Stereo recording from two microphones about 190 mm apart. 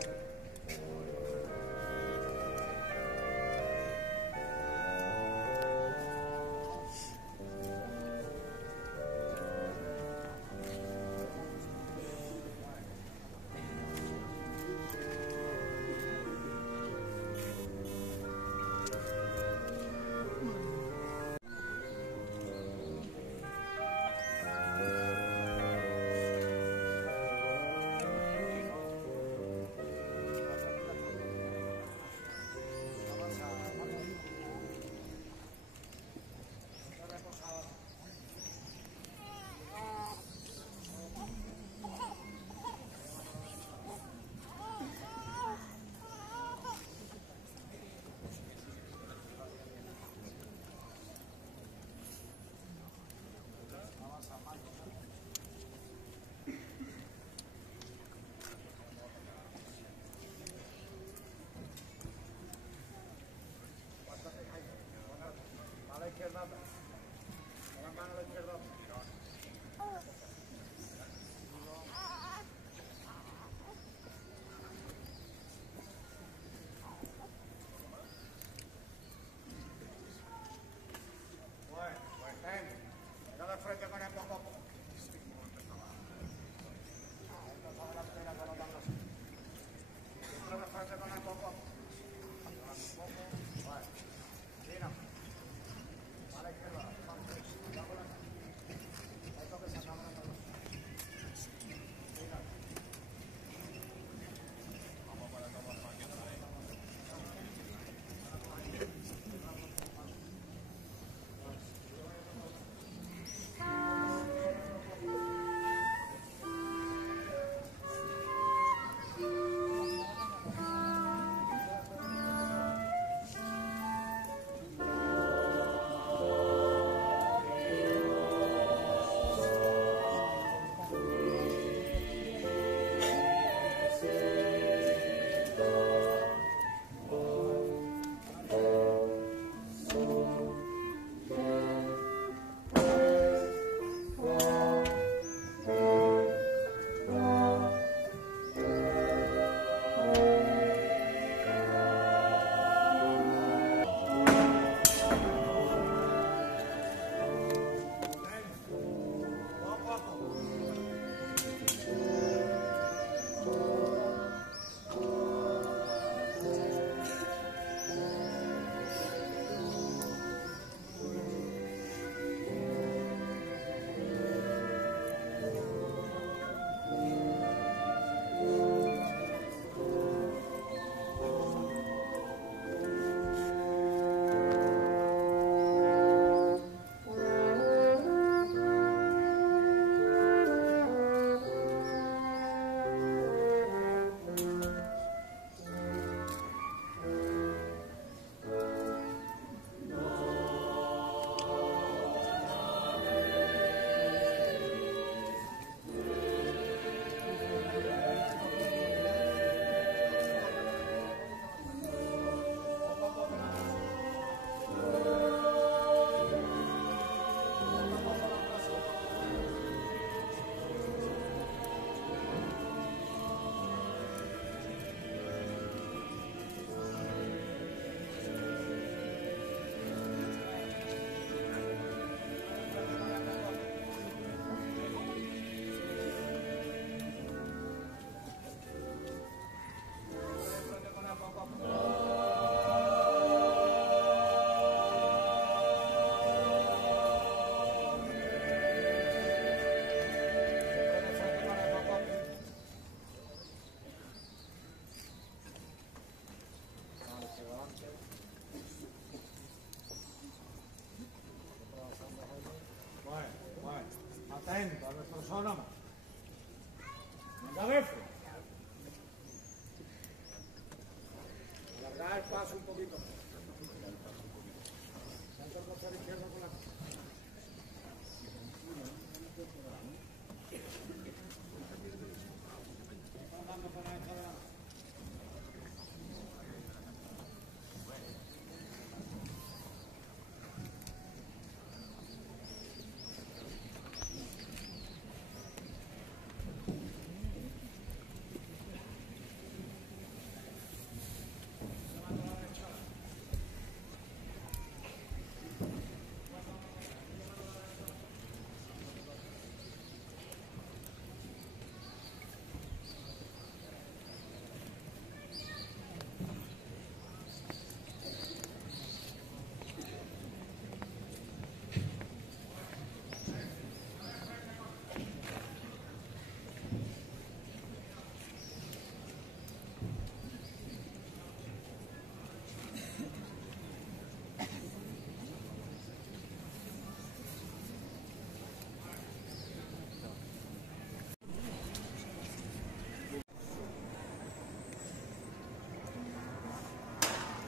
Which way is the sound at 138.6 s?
50° right (ahead or behind).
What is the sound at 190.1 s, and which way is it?
Music, 55° right (ahead or behind).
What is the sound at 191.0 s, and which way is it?
Brass instrument, 55° right (ahead or behind).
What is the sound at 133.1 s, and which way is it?
A capella, 55° right (ahead or behind).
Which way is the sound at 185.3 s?
50° right (ahead or behind).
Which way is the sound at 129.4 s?
45° right (ahead or behind).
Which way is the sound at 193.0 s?
55° right (ahead or behind).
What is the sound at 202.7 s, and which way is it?
Music, 45° right (ahead or behind).